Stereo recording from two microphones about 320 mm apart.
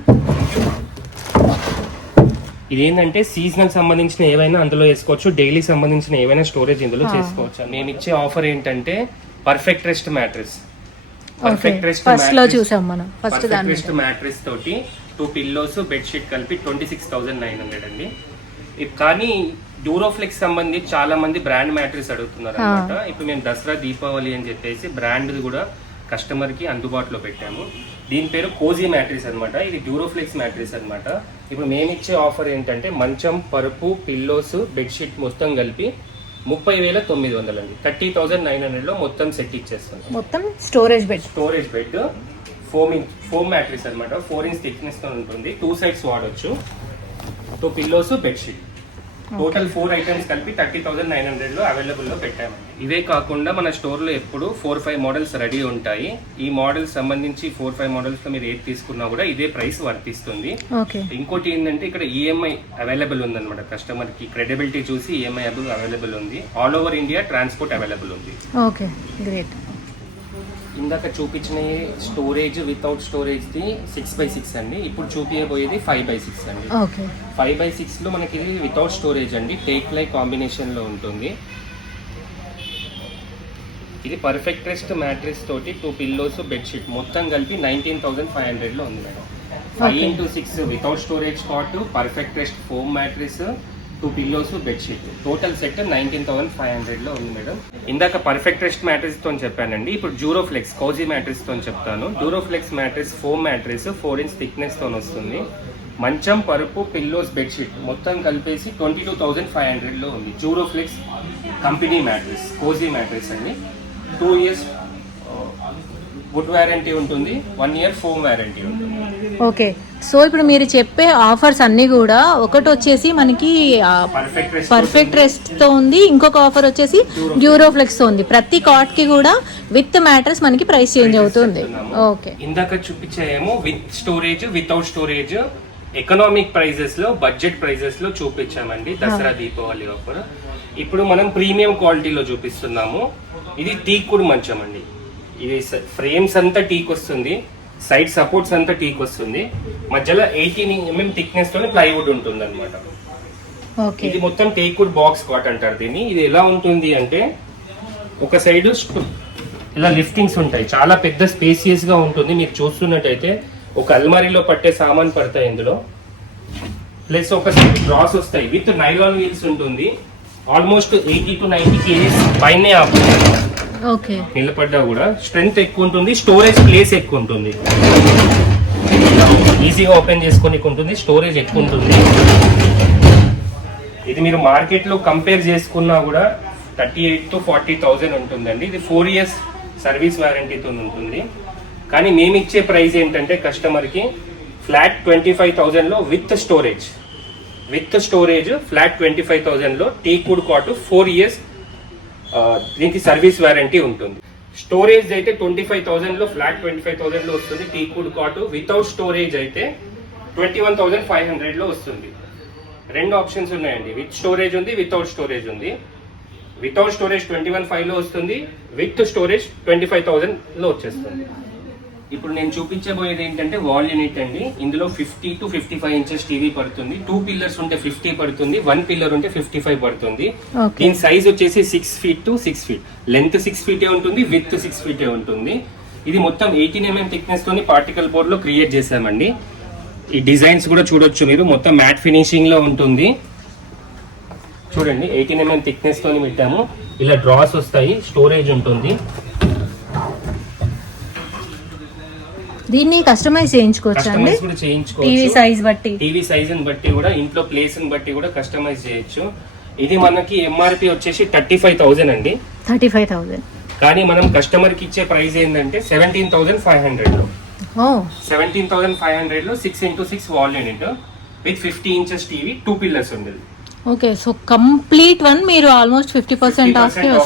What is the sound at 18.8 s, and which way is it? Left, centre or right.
Speech, centre.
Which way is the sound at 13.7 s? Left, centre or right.
Centre.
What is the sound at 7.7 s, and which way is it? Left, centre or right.
Speech, centre.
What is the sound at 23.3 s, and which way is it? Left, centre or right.
Speech, centre.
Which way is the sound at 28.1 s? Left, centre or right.
Centre.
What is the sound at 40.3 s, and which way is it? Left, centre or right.
A woman's voice, centre.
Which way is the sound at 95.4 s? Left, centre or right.
Centre.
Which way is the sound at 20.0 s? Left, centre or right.
Centre.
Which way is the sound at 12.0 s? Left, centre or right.
Centre.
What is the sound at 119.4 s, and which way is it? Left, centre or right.
A woman's voice, centre.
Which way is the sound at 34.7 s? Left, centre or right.
Centre.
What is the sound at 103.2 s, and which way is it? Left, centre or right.
A man's voice, centre.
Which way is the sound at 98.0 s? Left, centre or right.
Centre.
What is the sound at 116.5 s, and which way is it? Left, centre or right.
A woman's voice, centre.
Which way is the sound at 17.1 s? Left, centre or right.
Centre.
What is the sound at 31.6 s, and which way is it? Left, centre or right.
Speech, centre.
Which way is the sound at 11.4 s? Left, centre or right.
Centre.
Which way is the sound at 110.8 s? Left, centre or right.
Centre.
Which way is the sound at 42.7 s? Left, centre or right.
Centre.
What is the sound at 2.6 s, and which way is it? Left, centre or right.
Speech, left.